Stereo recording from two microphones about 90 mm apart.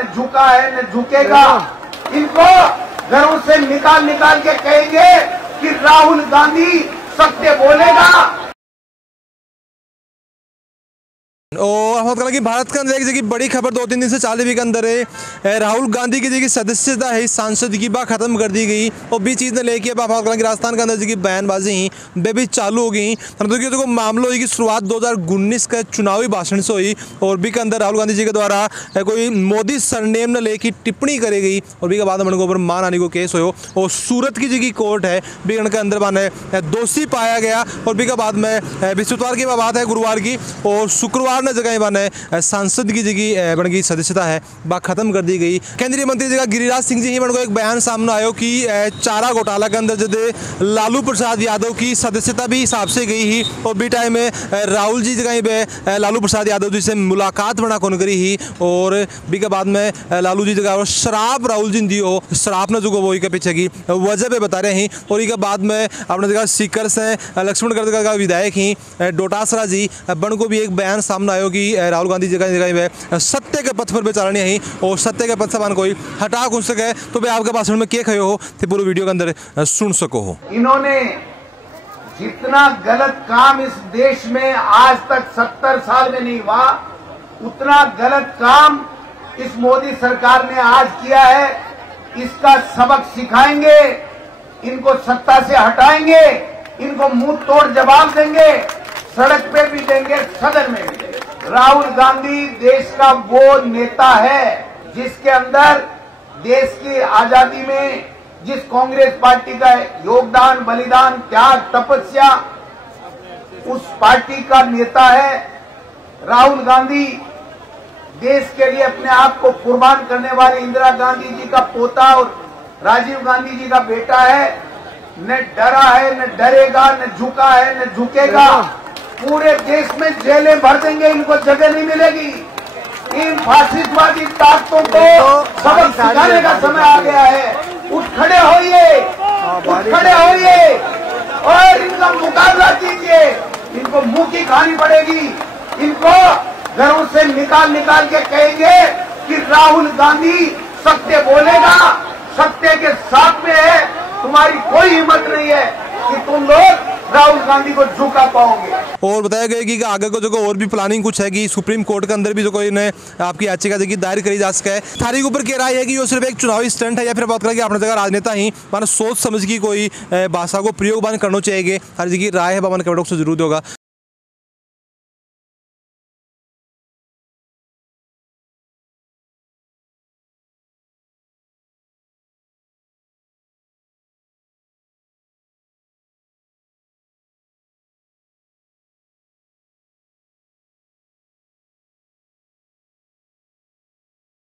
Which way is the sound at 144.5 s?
5° right (ahead or behind).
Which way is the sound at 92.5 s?
Centre (ahead or behind).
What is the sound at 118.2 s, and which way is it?
A man's voice, centre (ahead or behind).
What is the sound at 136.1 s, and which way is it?
Speech, 20° right (ahead or behind).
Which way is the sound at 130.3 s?
5° right (ahead or behind).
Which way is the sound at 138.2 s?
5° right (ahead or behind).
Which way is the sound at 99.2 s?
5° right (ahead or behind).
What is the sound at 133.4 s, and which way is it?
A man's voice, 5° right (ahead or behind).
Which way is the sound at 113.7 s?
Centre (ahead or behind).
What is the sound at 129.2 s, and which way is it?
A man's voice, 15° right (ahead or behind).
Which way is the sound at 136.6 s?
5° right (ahead or behind).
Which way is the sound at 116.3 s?
Centre (ahead or behind).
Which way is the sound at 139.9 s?
5° right (ahead or behind).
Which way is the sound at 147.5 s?
5° right (ahead or behind).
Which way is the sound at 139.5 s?
15° right (ahead or behind).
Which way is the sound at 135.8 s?
30° right (ahead or behind).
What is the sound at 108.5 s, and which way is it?
A man's voice, centre (ahead or behind).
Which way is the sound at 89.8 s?
Centre (ahead or behind).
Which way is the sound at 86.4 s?
5° right (ahead or behind).